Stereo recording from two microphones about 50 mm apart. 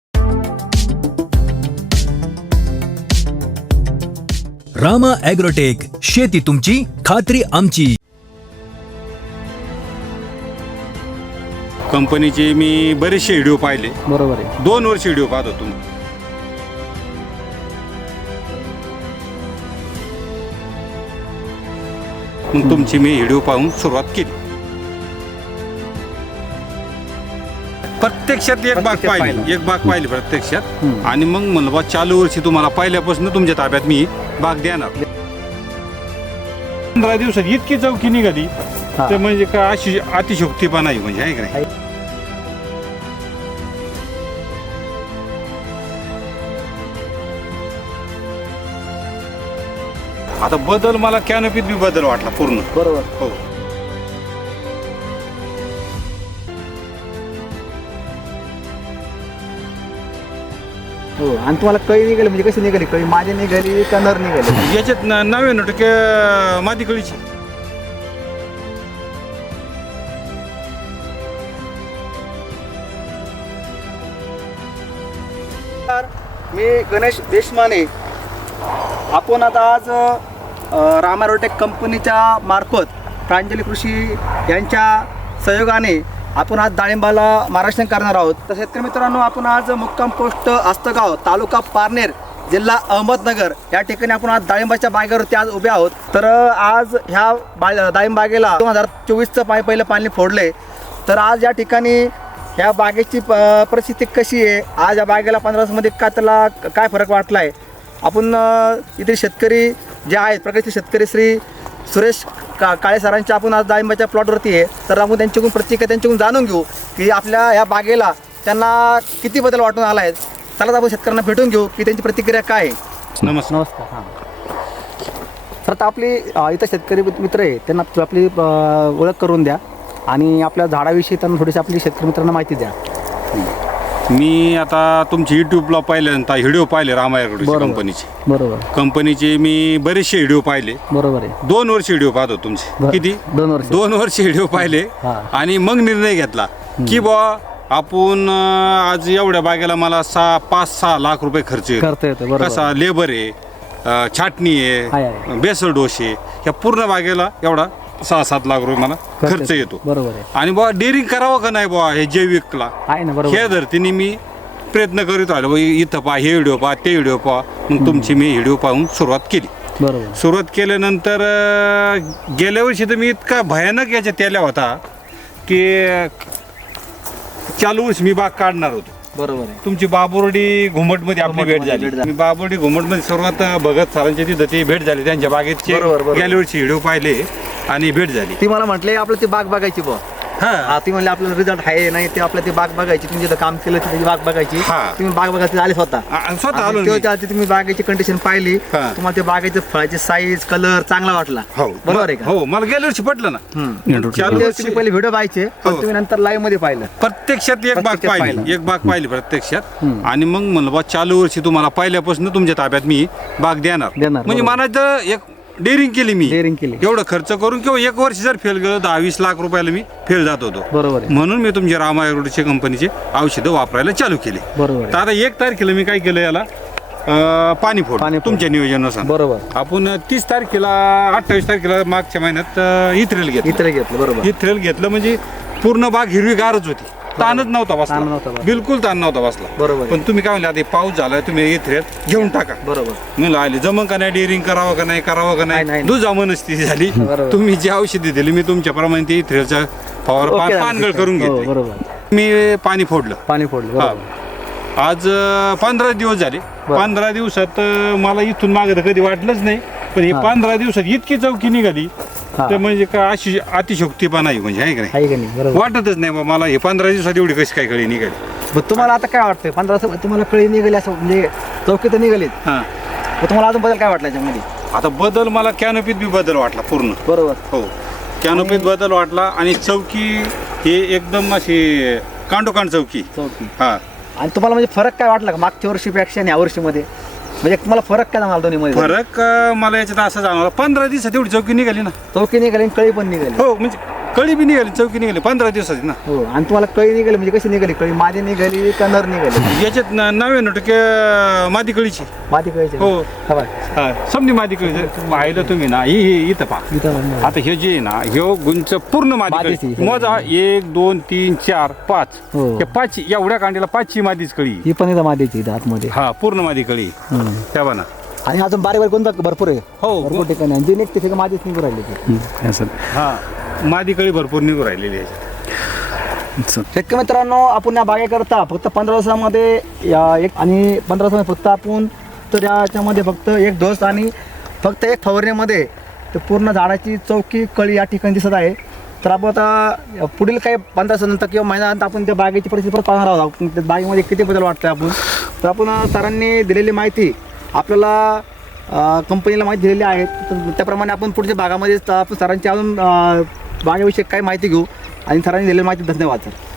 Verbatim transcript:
Rama agrotech, शेती तुमची, खात्री आमची. कंपनीचे मी बरेचसे व्हिडिओ पाहिले. बरोबर आहे. दोन वर्ष व्हिडिओ पाहत होतो. मग तुमची मी व्हिडिओ पाहून सुरुवात केली. प्रत्यक्षात एक बाग पाहिली एक बाग पाहिली प्रत्यक्षात. आणि मग म्हणलं बा चालू वर्षी तुम्हाला पहिल्यापासून तुमच्या ताब्यात मी बाग देणार. पंधरा दिवसात इतकी चौकी निघाली तर म्हणजे का अशी अतिशोक्तीपणा आहे म्हणजे आहे का नाही. आता बदल मला कॅनोपीत बी बदल वाटला पूर्ण. बरोबर. हो. हो. आणि तुम्हाला कळी निघाली म्हणजे कशी निघाली? कळी माझी निघाली का नर निघाली? याच्यात नव्याण्णव टक्के मादी कळीची. मी गणेश देशमाने. आपण आता आज रामा ॲग्रोटेक कंपनीच्या मार्फत प्रांजली कृषी यांच्या सहयोगाने आपण आज डाळिंबाला मार्गदर्शन करणार आहोत. तर शेतकरी मित्रांनो, आपण आज मुक्काम पोस्ट आस्तगाव, तालुका पारनेर, जिल्हा अहमदनगर या ठिकाणी आपण आज डाळिंबाच्या बागेवरती आज उभे आहोत. तर आज ह्या बा डाळिंब बागेला दोन हजार चोवीसचं पाणी पहिलं पाणी फोडले. तर आज या ठिकाणी ह्या बागेची प परिस्थिती कशी आहे, आज या बागेला पंधरा दिवसामध्ये काय त्याला काय फरक वाटला आहे, आपण इथे शेतकरी जे आहेत प्रगतशील शेतकरी श्री सुरेश का काळे सरांच्या आपण आज डाळिंबाच्या प्लॉटवरती आहे. तर आपण त्यांच्याकडून प्रतिक्रिया त्यांच्याकडून जाणून घेऊ की आपल्या ह्या बागेला त्यांना किती बदल वाटून आला आहे. चला आपण शेतकऱ्यांना भेटून घेऊ की त्यांची प्रतिक्रिया काय आहे. नमस्कार. नमस्कार. हां सर, आता आपली इथं शेतकरी मित्र आहे त्यांना आपली ओळख करून द्या आणि आपल्या झाडाविषयी त्यांना थोडीशी आपली शेतकरी मित्रांना माहिती द्या. मी आता तुमची यूट्यूबला पाहिल्यानंतर व्हिडिओ पाहिले रामा ॲग्रोटेक कंपनीचे. बरोबर. कंपनीचे मी बरेचसे व्हिडिओ पाहिले. बरोबर आहे. दोन वर्ष व्हिडिओ पाहतो तुमचे. किती? दोन वर्ष दोन वर्ष व्हिडिओ पाहिले आणि मग निर्णय घेतला की बा आपण आज एवढ्या बागेला मला सहा पाच सहा लाख रुपये खर्च येतो. कसा लेबर आहे, छाटणी आहे, बेसल डोस आहे, या पूर्ण बागेला एवढा सहा सात लाख रुपये मला खर्च येतो. बरोबर आहे. आणि बुवा डेअरिंग करावं का नाही बुवा हे जैविकला आहे ना. बरोबर. ह्या धर्तीने मी प्रयत्न करीत आलो. इथं पहा, हे व्हिडिओ पहा, ते व्हिडिओ पहा. मग तुमची मी व्हिडिओ पाहून सुरुवात केली. बरोबर. सुरुवात केल्यानंतर गेल्या वर्षी तर मी इतका भयानक याच्या तेल्या होता की चालू वर्षी मी बाग काढणार होतो. बरोबर आहे. तुमची बाबुर्डी घुमटमध्ये आपली भेट झाली. मी बाबुर्डी घुमटमध्ये सर्वात भगत सरांच्या तिथं ती भेट झाली. त्यांच्या बागेचे गेल्या वर्षी व्हिडिओ पाहिले आणि भेट झाली. ती मला म्हटले आपलं ती बाग बघायची बघ. हा ती म्हणले आपल्याला रिझल्ट आहे नाही ते आपल्या ती बाग बघायची. तुम्ही जिथं काम केलं त्याची बाग बघायची. तुम्ही बाग बघायला आले स्वतः स्वतः आलो. तुम्ही बागेची कंडिशन पाहिली. तुम्हाला त्या बागेचं फळाची साईज कलर चांगला वाटला. बरोबर आहे का? हो मला गेल्या वर्षी पटलं ना. तुम्ही पहिले व्हिडिओ पाहायचे तुम्ही नंतर लाईव्ह मध्ये पाहिलं. प्रत्यक्षात एक बाग पाहिली एक बाग पाहिली प्रत्यक्षात. आणि मग म्हणलं बा चालू वर्षी तुम्हाला पहिल्यापासून तुमच्या ताब्यात मी बाग देणार. म्हणजे मला एक डेअरिंग केली मी. डेअरिंग केली एवढं खर्च करून किंवा एक वर्ष जर फेल गेलं दहा वीस लाख रुपयाला मी फेल जात होतो. बरोबर. म्हणून मी तुमच्या रामा ॲग्रोटेकचे कंपनीचे औषधं वापरायला चालू केले. बरोबर. तर आता एक तारखेला मी काय केलं याला पाणी फोड तुमच्या नियोजनानुसार. बरोबर. आपण तीस तारखेला अठ्ठावीस तारखेला मागच्या महिन्यात इथरेल घेतलं इथरेल घेतलं बरोबर. इथरेल घेतलं म्हणजे पूर्ण बाग हिरवीगारच होती. ताणच नव्हता बसला. बिलकुल ताण नव्हता बसला. बरोबर. पण तुम्ही काय म्हणले आता पाऊस झालाय तुम्ही इथरेल घेऊन टाका. बरोबर. मी आली जमन का नाही डेअरिंग करावं का नाही करावं का नाही दुजा मनस्थिती झाली. तुम्ही जी औषधी दिली मी तुमच्याप्रमाणे ते इथरेलचा फवार पानगळ करून घेतली. मी पाणी फोडलं पाणी फोडलं आज पंधरा दिवस झाले. पंधरा दिवसात मला इथून मागे कधी वाटलंच नाही. पण हे पंधरा दिवसात इतकी चौकी निघाली तर म्हणजे काय अशी अतिशोक्तीपणा आहे म्हणजे आहे का नाही. वाटतच नाही मला हे पंधरा दिवसात एवढी कशी काय कळी निघाली. तुम्हाला आता काय वाटतंय पंधरा तुम्हाला कळी निघाली असं म्हणजे चौकी तर निघाली. तुम्हाला अजून बदल काय वाटला याच्यामध्ये? आता बदल मला कॅनोपीत बी बदल वाटला पूर्ण. बरोबर. हो कॅनोपीत बदल वाटला आणि चौकी हे एकदम अशी कांडोकांड चौकी चौकी हा. आणि तुम्हाला म्हणजे फरक काय वाटला का मागच्या वर्षीपेक्षा आणि या वर्षीमध्ये म्हणजे तुम्हाला फरक काय जाणवला दोन्ही मध्ये? फरक मला याच्यात असं जाणवला पंधरा दिवसात एवढी चौकी निघाली ना. चौकी निघाली कळी पण निघाली. हो म्हणजे कळी बी निघाली चौकी निघाली पंधरा दिवसात ना. हो आणि तुम्हाला कळी निघाली म्हणजे कशी निघाली? कळी मादी निघाली का नर निघाली? याच्यात नव्याण्णव टक्के मादी कळीची. मादी कळीची. हो हा समजी मादी कळी पाहिलं तुम्ही ना ही इथं पहा आता हे जे आहे ना हे गुंच पूर्ण मादी कळी मोजा एक दोन तीन चार पाच हे पाच एवढ्या कांडीला पाचची मादीच कळी. ही पण मादीची आतमध्ये हा पूर्ण मादी कळी तेव्हा ना. आणि अजून बारीक बारीक कोणता भरपूर आहे. हो भरपूर ठिकाणी जे निघते सगळं मादीच निघून राहिली. हा मादी कळी भरपूर निघून राहिलेली आहे. शेतकरी मित्रांनो आपण या बागेकरता फक्त पंधरा दिवसामध्ये एक आणि पंधरा दिवसामध्ये फक्त आपण तर याच्यामध्ये फक्त एक डोस आणि फक्त एक फवारणीमध्ये तर पूर्ण झाडाची चौकी कळी या ठिकाणी दिसत आहे. तर आपण आता पुढील काही पंधरा दिवसानंतर किंवा महिन्यानंतर आपण त्या बागेची परिस्थिती परत पाहणार आहोत. आपण त्या बागेमध्ये किती बदल वाटतोय आपण. तर आपण सरांनी दिलेली माहिती आपल्याला कंपनीला माहिती दिलेली आहे. त्याप्रमाणे आपण पुढच्या भागामध्ये आपण सरांची अजून बागेविषयी काय माहिती घेऊ आणि सरांनी दिलेली माहिती. धन्यवाद सर.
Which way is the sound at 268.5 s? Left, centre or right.
Centre.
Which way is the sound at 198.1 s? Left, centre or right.
Centre.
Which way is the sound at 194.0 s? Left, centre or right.
Centre.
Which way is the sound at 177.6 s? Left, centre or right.
Centre.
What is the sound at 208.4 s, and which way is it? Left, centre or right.
Speech, centre.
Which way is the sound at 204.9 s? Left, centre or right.
Left.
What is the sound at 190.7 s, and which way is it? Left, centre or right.
Speech, centre.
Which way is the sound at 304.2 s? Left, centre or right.
Left.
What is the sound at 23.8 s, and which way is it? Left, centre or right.
Speech, centre.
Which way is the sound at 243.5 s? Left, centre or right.
Centre.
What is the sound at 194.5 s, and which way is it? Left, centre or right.
Speech, centre.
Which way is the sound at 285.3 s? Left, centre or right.
Centre.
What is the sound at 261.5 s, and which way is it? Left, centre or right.
Speech, centre.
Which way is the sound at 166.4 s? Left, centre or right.
Centre.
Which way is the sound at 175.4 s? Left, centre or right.
Centre.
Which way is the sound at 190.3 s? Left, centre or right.
Centre.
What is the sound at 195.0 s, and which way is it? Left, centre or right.
Speech, centre.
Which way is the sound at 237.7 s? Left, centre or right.
Centre.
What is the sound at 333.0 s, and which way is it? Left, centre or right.
Speech, centre.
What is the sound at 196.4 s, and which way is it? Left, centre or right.
Speech, centre.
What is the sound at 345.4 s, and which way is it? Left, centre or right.
Speech, right.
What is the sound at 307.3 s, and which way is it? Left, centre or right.
Speech, left.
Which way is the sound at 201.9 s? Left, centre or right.
Centre.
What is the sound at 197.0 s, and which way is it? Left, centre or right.
Speech, centre.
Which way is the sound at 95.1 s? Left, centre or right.
Centre.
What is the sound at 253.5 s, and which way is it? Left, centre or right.
Speech, centre.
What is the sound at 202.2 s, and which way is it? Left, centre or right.
Speech, centre.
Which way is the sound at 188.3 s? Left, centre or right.
Left.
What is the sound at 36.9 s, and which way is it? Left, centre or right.
Speech, centre.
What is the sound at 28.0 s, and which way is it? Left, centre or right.
Speech, centre.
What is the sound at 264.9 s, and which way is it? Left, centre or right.
Speech, left.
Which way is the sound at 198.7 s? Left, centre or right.
Centre.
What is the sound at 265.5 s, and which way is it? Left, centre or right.
Speech, centre.